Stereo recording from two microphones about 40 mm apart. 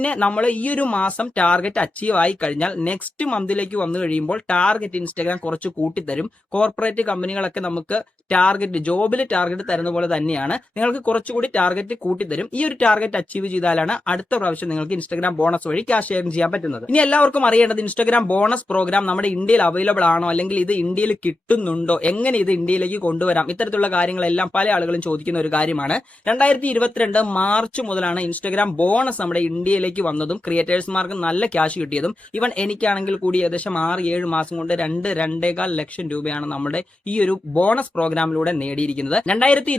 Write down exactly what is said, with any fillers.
പിന്നെ നമ്മൾ ഈ ഒരു മാസം ടാർഗറ്റ് അച്ചീവ് ആയി കഴിഞ്ഞാൽ നെക്സ്റ്റ് മന്തിലേക്ക് വന്നു കഴിയുമ്പോൾ ടാർഗറ്റ് ഇൻസ്റ്റാഗ്രാം കുറച്ച് കൂട്ടിത്തരും. കോർപ്പറേറ്റ് കമ്പനികളൊക്കെ നമുക്ക് ടാർഗറ്റ് ജോബിൽ ടാർഗറ്റ് തരുന്ന പോലെ തന്നെയാണ്, നിങ്ങൾക്ക് കുറച്ചുകൂടി ടാർഗറ്റ് കൂട്ടിത്തരും. ഈ ഒരു ടാർഗറ്റ് അച്ചീവ് ചെയ്താലാണ് അടുത്ത പ്രാവശ്യം നിങ്ങൾക്ക് ഇൻസ്റ്റാഗ്രാം ബോണസ് വഴി ക്യാഷ് ഏൺ ചെയ്യാൻ പറ്റുന്നത്. ഇനി എല്ലാവർക്കും അറിയേണ്ടത് ഇൻസ്റ്റാഗ്രാം ബോണസ് പ്രോഗ്രാം നമ്മുടെ ഇന്ത്യയിൽ അവൈലബിൾ ആണോ, അല്ലെങ്കിൽ ഇത് ഇന്ത്യയിൽ കിട്ടുന്നുണ്ടോ, എങ്ങനെ ഇത് ഇന്ത്യയിലേക്ക് കൊണ്ടുവരാം, ഇത്തരത്തിലുള്ള കാര്യങ്ങളെല്ലാം പല ആളുകളും ചോദിക്കുന്ന ഒരു കാര്യമാണ്. രണ്ടായിരത്തി ഇരുപത്തിരണ്ട് മാർച്ച് മുതലാണ് ഇൻസ്റ്റാഗ്രാം ബോണസ് നമ്മുടെ ഇന്ത്യയിലേക്ക് വന്നതും ക്രിയേറ്റേഴ്സ്മാർക്ക് നല്ല ക്യാഷ് കിട്ടിയതും. ഇവൻ എനിക്കാണെങ്കിൽ കൂടി ഏകദേശം ആറ് ഏഴ് മാസം കൊണ്ട് രണ്ട് രണ്ടേകാൽ ലക്ഷം രൂപയാണ് നമ്മുടെ ഈ ഒരു ബോണസ് പ്രോഗ്രാമിലൂടെ നേടിയിരിക്കുന്നത്. രണ്ടായിരത്തി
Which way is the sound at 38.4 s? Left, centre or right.
Left.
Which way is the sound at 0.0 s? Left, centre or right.
Left.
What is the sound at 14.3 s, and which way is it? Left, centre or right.
Speech, left.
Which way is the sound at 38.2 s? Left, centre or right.
Centre.